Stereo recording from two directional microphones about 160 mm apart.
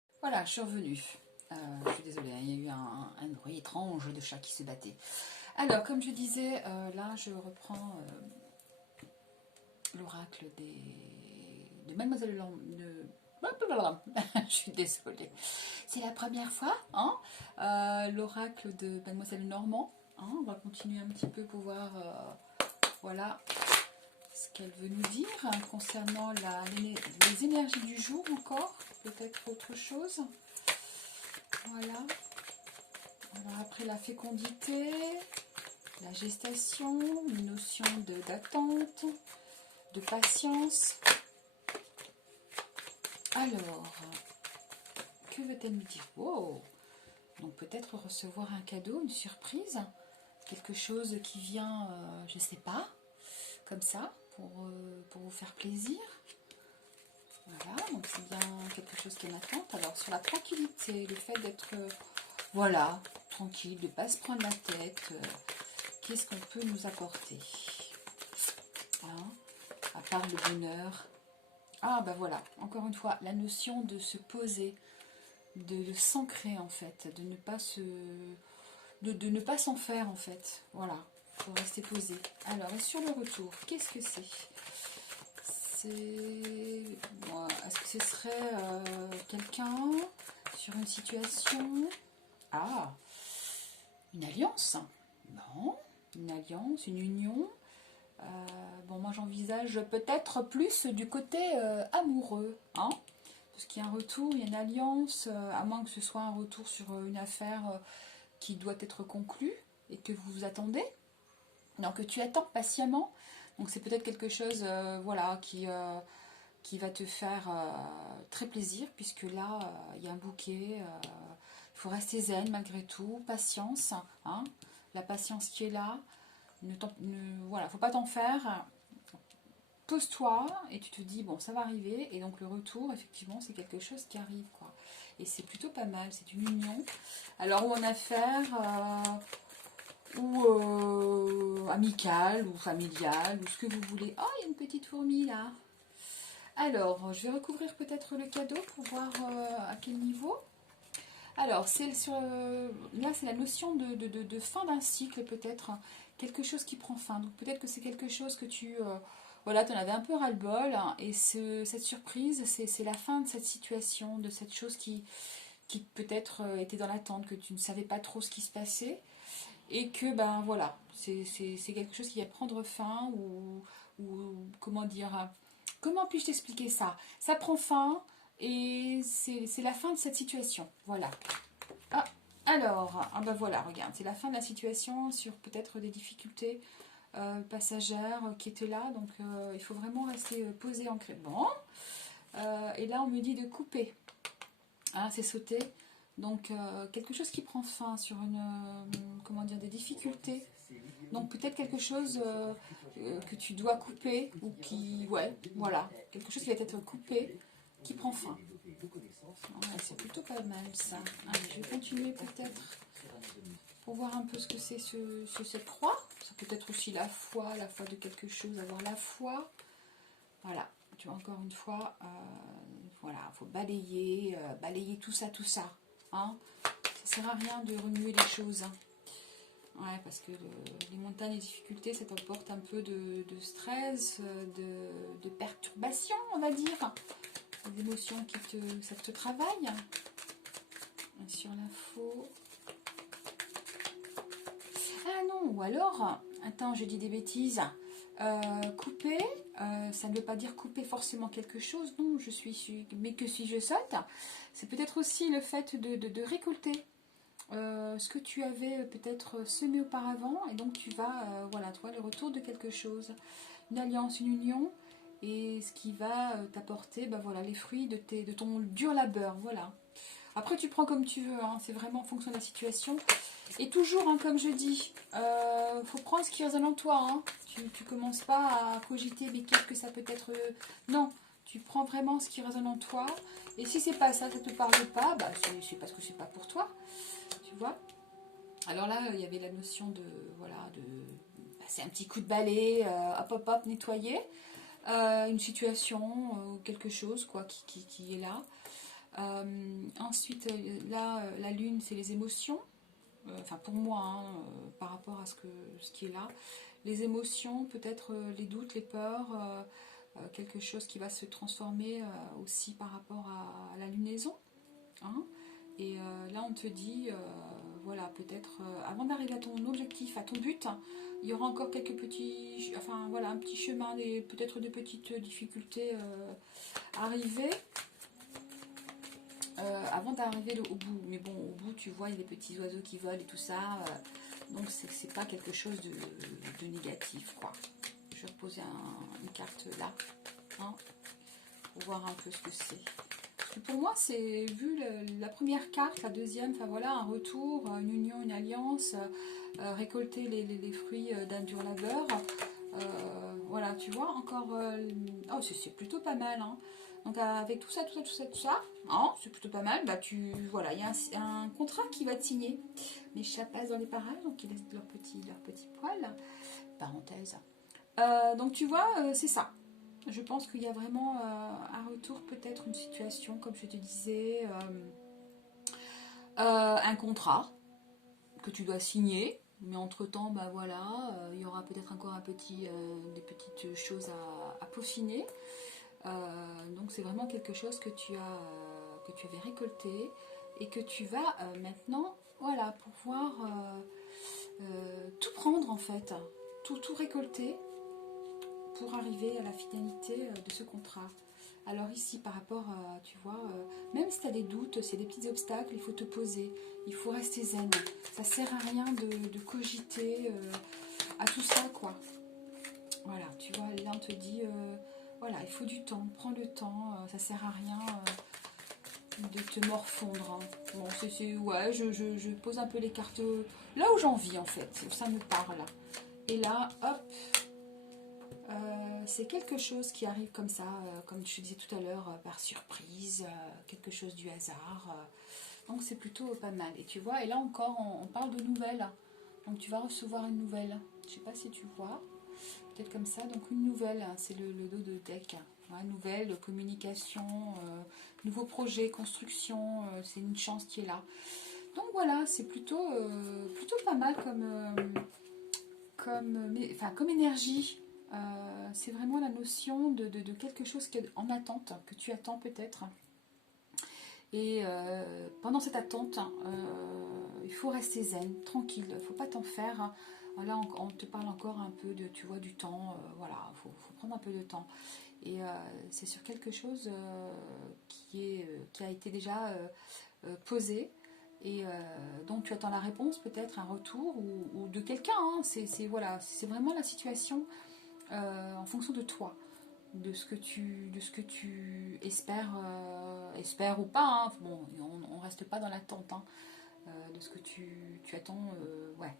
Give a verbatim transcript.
Voilà, je suis revenue. Euh, je suis désolée, il y a eu un, un bruit étrange de chat qui se battait. Alors, comme je disais, euh, là, je reprends euh, l'oracle des... de Mademoiselle de... je suis désolée. C'est la première fois, hein, euh, l'oracle de Mademoiselle Normand. Hein, on va continuer un petit peu pour voir, euh, voilà, ce qu'elle veut nous dire hein, concernant la, les, les énergies du jour encore, peut-être autre chose. Voilà. Alors après la fécondité, la gestation, une notion d'attente, de, de patience. Alors, que veut-elle me dire? Wow. Donc peut-être recevoir un cadeau, une surprise, quelque chose qui vient, euh, je ne sais pas, comme ça, pour, euh, pour vous faire plaisir. Voilà, donc c'est bien quelque chose qui est en attente. Alors sur la tranquillité, le fait d'être, euh, voilà, tranquille, de ne pas se prendre la tête, euh, qu'est-ce qu'on peut nous apporter hein, à part le bonheur. Ah ben voilà, encore une fois, la notion de se poser, de, de s'ancrer en fait, de ne pas se, de, de ne pas s'en faire en fait, voilà, pour rester posé. Alors, et sur le retour, qu'est-ce que c'est? C'est, bon, est-ce que ce serait euh, quelqu'un sur une situation? Ah, une alliance? Non, une alliance, une union. Euh, bon, moi j'envisage peut-être plus du côté euh, amoureux, hein, parce qu'il y a un retour, il y a une alliance, euh, à moins que ce soit un retour sur euh, une affaire euh, qui doit être conclue et que vous vous attendez, donc que tu attends patiemment. Donc c'est peut-être quelque chose, euh, voilà, qui, euh, qui va te faire euh, très plaisir, puisque là euh, il y a un bouquet. Il euh, faut rester zen malgré tout, patience, hein, la patience qui est là. Ne, ne voilà, faut pas t'en faire, pose-toi et tu te dis bon ça va arriver, et donc le retour effectivement c'est quelque chose qui arrive quoi, et c'est plutôt pas mal, c'est une union, alors ou en affaires euh, ou euh, amicale ou familiale ou ce que vous voulez. Oh, il y a une petite fourmi là. Alors je vais recouvrir peut-être le cadeau pour voir euh, à quel niveau. Alors c'est sur euh, là c'est la notion de, de, de, de fin d'un cycle, peut-être quelque chose qui prend fin. Donc peut-être que c'est quelque chose que tu euh, voilà, tu en avais un peu ras-le-bol, hein, et ce, cette surprise, c'est la fin de cette situation, de cette chose qui, qui peut-être euh, était dans l'attente, que tu ne savais pas trop ce qui se passait, et que ben voilà, c'est quelque chose qui va prendre fin, ou, ou comment dire, comment puis-je t'expliquer ça? Ça prend fin, et c'est la fin de cette situation, voilà. Ah, alors, ah ben voilà, regarde, c'est la fin de la situation sur peut-être des difficultés euh, passagères qui étaient là, donc euh, il faut vraiment rester posé, ancré. Bon, euh, et là on me dit de couper, hein, c'est sauter, donc euh, quelque chose qui prend fin sur une, euh, comment dire, des difficultés, donc peut-être quelque chose euh, que tu dois couper, ou qui, ouais, voilà, quelque chose qui va être coupé, qui prend fin. Ouais, c'est plutôt pas mal ça. Allez, je vais continuer peut-être pour voir un peu ce que c'est ce, ce, cette croix. Ça peut être aussi la foi, la foi de quelque chose, avoir la foi. Voilà, tu vois, encore une fois, euh, voilà, il faut balayer, euh, balayer tout ça, tout ça. Hein. Ça ne sert à rien de remuer les choses. Hein. Ouais, parce que le, les montagnes et difficultés, ça t'apporte un peu de, de stress, de, de perturbation, on va dire. Des émotions qui te, ça te travaille. Et sur l'info. Ah non, ou alors, attends, je dis des bêtises. Euh, couper, euh, ça ne veut pas dire couper forcément quelque chose. Non, je suis, mais que si je saute, c'est peut-être aussi le fait de, de, de récolter euh, ce que tu avais peut-être semé auparavant, et donc tu vas, euh, voilà, toi, le retour de quelque chose. une alliance, une union, et ce qui va t'apporter ben voilà, les fruits de, tes, de ton dur labeur. Voilà. Après, tu prends comme tu veux, hein, c'est vraiment en fonction de la situation. Et toujours, hein, comme je dis, il euh, faut prendre ce qui résonne en toi. Hein. Tu ne commences pas à cogiter, mais qu'est-ce que ça peut être... Non, tu prends vraiment ce qui résonne en toi. Et si c'est pas ça, ça ne te parle pas, bah, c'est parce que c'est pas pour toi. Tu vois? Alors là, il y avait la notion de... Voilà, de... Bah, c'est un petit coup de balai, euh, hop, hop, hop, nettoyer. Euh, une situation, euh, quelque chose, quoi, qui, qui, qui est là. Euh, ensuite, là, la lune, c'est les émotions. Euh, enfin, pour moi, hein, euh, par rapport à ce, que, ce qui est là. Les émotions, peut-être euh, les doutes, les peurs, euh, euh, quelque chose qui va se transformer euh, aussi par rapport à, à la lunaison. Hein. Et euh, là, on te dit, euh, voilà, peut-être, euh, avant d'arriver à ton objectif, à ton but, hein, il y aura encore quelques petits, enfin, voilà, un petit chemin, peut-être de petites difficultés euh, arrivées. Euh, avant d'arriver au bout, mais bon, au bout, tu vois, il y a des petits oiseaux qui volent et tout ça, euh, donc c'est pas quelque chose de, de négatif, quoi. Je vais reposer un, une carte là, hein, pour voir un peu ce que c'est. Parce que pour moi, c'est, vu le, la première carte, la deuxième, enfin voilà, un retour, une union, une alliance, euh, récolter les, les, les fruits d'un dur labeur, euh, voilà, tu vois, encore, euh, oh, c'est plutôt pas mal, hein. Donc avec tout ça, tout ça, tout ça, tout ça, hein, c'est plutôt pas mal. Bah tu, voilà, il y a un, un contrat qui va te signer. Mes chats passent dans les parages, donc ils laissent leurs petits, leurs petits poils. Parenthèse. Euh, donc tu vois, euh, c'est ça. Je pense qu'il y a vraiment euh, un retour, peut-être une situation, comme je te disais, euh, euh, un contrat que tu dois signer. Mais entre-temps, bah voilà, euh, il y aura peut-être encore un petit, euh, des petites choses à, à peaufiner. Euh, donc c'est vraiment quelque chose que tu as euh, que tu avais récolté et que tu vas euh, maintenant, voilà, pouvoir euh, euh, tout prendre en fait, tout, tout récolter pour arriver à la finalité de ce contrat. Alors ici, par rapport à, tu vois, euh, même si tu as des doutes, c'est des petits obstacles, il faut te poser, il faut rester zen. Ça sert à rien de, de cogiter euh, à tout ça, quoi. Voilà, tu vois, là on te dit... Euh, Voilà, il faut du temps, prends le temps, euh, ça sert à rien euh, de te morfondre. Hein. Bon, c'est, ouais, je, je, je pose un peu les cartes là où j'ai envie en fait, ça me parle. Et là, hop, euh, c'est quelque chose qui arrive comme ça, euh, comme je disais tout à l'heure, euh, par surprise, euh, quelque chose du hasard. Euh, donc c'est plutôt pas mal. Et tu vois, et là encore, on, on parle de nouvelles. Donc tu vas recevoir une nouvelle. Je sais pas si tu vois. Peut-être comme ça, donc une nouvelle, c'est le, le dos de deck, ouais, nouvelle, communication, euh, nouveau projet, construction, euh, c'est une chance qui est là. Donc voilà, c'est plutôt, euh, plutôt pas mal comme, euh, comme, mais, enfin, comme énergie. Euh, c'est vraiment la notion de, de, de quelque chose qui est en attente, que tu attends peut-être. Et euh, pendant cette attente, euh, il faut rester zen, tranquille, il ne faut pas t'en faire. Hein. Là, on, on te parle encore un peu de, tu vois, du temps. Euh, voilà, il faut, faut prendre un peu de temps. Et euh, c'est sur quelque chose euh, qui, est, euh, qui a été déjà euh, euh, posé. Et euh, donc, tu attends la réponse, peut-être un retour ou, ou de quelqu'un. Hein. C'est voilà, c'est vraiment la situation euh, en fonction de toi, de ce que tu, de ce que tu espères, euh, espères ou pas. Hein. Bon, on ne reste pas dans l'attente. Hein. Euh, de ce que tu, tu attends, euh, ouais,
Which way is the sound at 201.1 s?
30° right (ahead or behind).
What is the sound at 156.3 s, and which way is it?
Speech, 30° right (ahead or behind).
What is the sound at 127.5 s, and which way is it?
Speech, 30° right (ahead or behind).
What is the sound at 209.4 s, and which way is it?
Speech, 15° right (ahead or behind).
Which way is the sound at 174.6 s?
40° right (ahead or behind).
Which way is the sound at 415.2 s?
35° right (ahead or behind).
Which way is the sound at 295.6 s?
40° right (ahead or behind).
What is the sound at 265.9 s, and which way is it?
Speech, 30° right (ahead or behind).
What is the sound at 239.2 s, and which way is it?
Speech, 20° right (ahead or behind).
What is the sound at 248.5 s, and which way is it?
A woman's voice, 30° right (ahead or behind).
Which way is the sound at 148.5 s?
10° right (ahead or behind).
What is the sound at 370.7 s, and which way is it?
Speech, 30° right (ahead or behind).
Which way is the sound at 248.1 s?
30° right (ahead or behind).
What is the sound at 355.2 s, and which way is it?
Speech, 30° right (ahead or behind).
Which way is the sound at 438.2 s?
10° right (ahead or behind).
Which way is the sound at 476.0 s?
25° right (ahead or behind).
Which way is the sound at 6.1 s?
35° right (ahead or behind).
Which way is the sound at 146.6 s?
30° right (ahead or behind).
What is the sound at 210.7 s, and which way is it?
Speech, 15° right (ahead or behind).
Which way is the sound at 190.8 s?
30° right (ahead or behind).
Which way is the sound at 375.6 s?
25° right (ahead or behind).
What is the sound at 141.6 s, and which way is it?
Speech, 30° right (ahead or behind).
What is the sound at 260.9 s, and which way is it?
Speech, 25° right (ahead or behind).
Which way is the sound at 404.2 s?
35° right (ahead or behind).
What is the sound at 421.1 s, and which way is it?
Speech, 35° right (ahead or behind).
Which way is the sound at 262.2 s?
30° right (ahead or behind).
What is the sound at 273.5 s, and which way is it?
Speech, 30° right (ahead or behind).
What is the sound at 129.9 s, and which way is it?
Speech, 25° right (ahead or behind).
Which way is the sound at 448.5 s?
35° right (ahead or behind).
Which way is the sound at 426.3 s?
10° right (ahead or behind).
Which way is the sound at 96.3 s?
30° right (ahead or behind).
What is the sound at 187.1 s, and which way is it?
Speech, 35° right (ahead or behind).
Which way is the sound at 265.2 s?
30° right (ahead or behind).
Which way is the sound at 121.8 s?
35° right (ahead or behind).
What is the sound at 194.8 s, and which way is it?
Speech, 30° right (ahead or behind).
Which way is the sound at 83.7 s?
30° right (ahead or behind).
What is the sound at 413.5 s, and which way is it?
Speech, 5° right (ahead or behind).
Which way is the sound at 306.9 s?
30° right (ahead or behind).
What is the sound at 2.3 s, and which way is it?
Speech, 30° right (ahead or behind).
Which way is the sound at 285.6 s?
30° right (ahead or behind).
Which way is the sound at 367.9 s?
25° right (ahead or behind).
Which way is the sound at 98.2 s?
30° right (ahead or behind).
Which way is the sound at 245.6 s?
30° right (ahead or behind).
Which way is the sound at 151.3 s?
35° right (ahead or behind).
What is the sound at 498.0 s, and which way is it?
Speech, 25° right (ahead or behind).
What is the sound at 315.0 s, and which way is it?
Speech, 35° right (ahead or behind).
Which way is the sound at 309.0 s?
30° right (ahead or behind).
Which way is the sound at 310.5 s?
30° right (ahead or behind).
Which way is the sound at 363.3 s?
40° right (ahead or behind).